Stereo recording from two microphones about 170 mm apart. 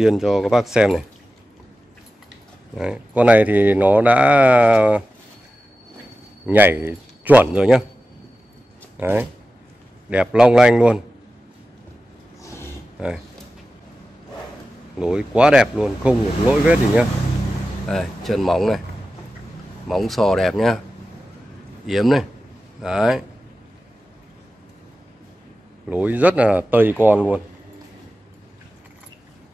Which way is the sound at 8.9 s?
10° right (ahead or behind).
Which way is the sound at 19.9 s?
Centre (ahead or behind).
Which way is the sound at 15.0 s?
5° right (ahead or behind).